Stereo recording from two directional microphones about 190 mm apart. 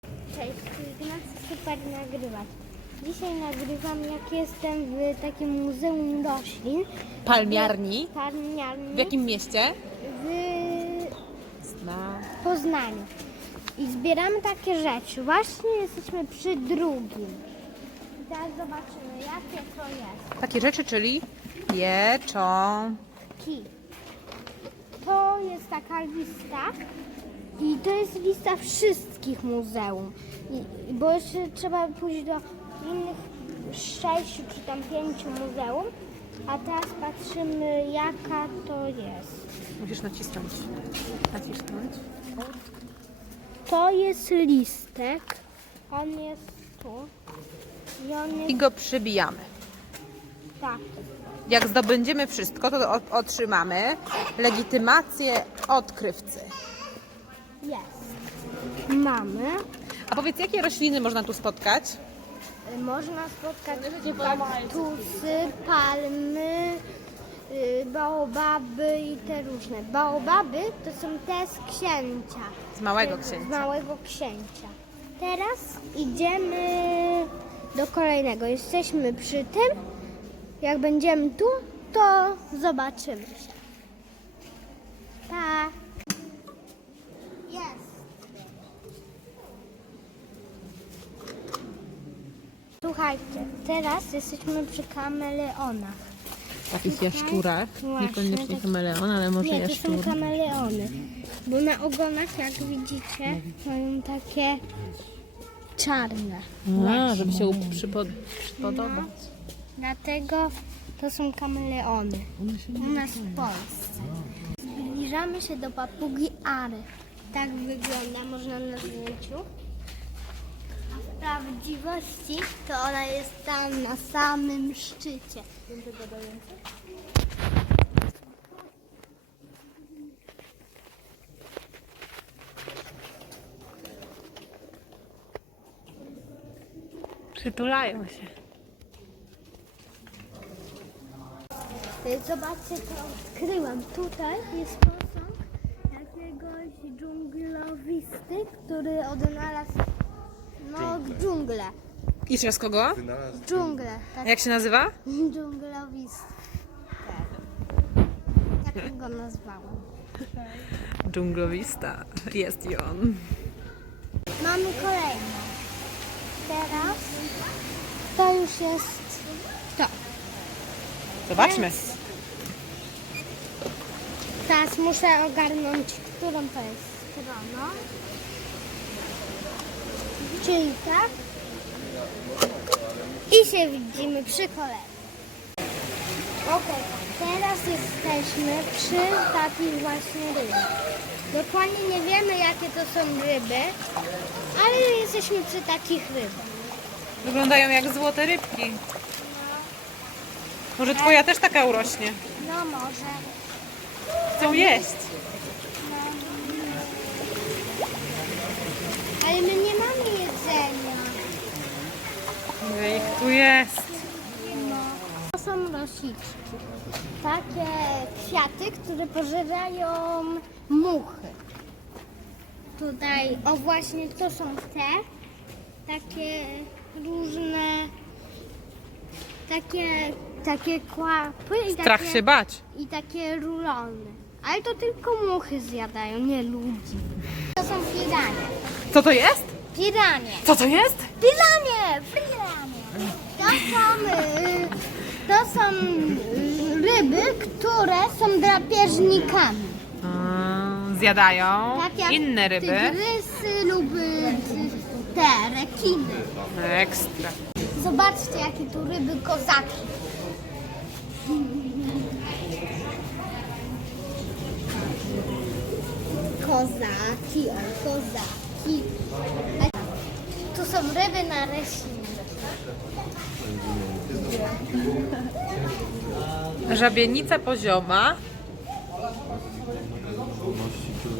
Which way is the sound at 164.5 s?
15° right (ahead or behind).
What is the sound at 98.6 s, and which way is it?
Speech, 20° left (ahead or behind).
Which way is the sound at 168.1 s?
20° right (ahead or behind).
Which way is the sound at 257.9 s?
5° right (ahead or behind).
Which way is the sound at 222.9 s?
55° right (ahead or behind).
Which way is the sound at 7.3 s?
25° right (ahead or behind).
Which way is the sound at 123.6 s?
30° right (ahead or behind).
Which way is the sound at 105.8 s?
20° right (ahead or behind).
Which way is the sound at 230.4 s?
10° right (ahead or behind).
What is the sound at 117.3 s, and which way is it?
A woman's voice, 45° right (ahead or behind).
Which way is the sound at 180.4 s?
35° right (ahead or behind).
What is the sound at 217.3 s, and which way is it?
A child's voice, 25° right (ahead or behind).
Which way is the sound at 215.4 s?
15° right (ahead or behind).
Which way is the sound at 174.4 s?
50° right (ahead or behind).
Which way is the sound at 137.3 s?
5° left (ahead or behind).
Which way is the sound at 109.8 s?
50° right (ahead or behind).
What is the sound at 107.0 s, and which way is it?
Speech, 25° left (ahead or behind).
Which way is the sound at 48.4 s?
5° right (ahead or behind).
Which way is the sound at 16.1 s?
20° right (ahead or behind).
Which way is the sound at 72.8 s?
10° right (ahead or behind).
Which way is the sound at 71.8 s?
25° right (ahead or behind).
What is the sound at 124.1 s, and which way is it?
A child's voice, 10° left (ahead or behind).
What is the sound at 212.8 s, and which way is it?
Speech, 5° right (ahead or behind).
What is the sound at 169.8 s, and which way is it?
A woman's voice, 50° right (ahead or behind).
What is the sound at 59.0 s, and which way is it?
Speech, 20° right (ahead or behind).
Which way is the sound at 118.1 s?
35° right (ahead or behind).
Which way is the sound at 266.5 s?
55° right (ahead or behind).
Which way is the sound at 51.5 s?
5° right (ahead or behind).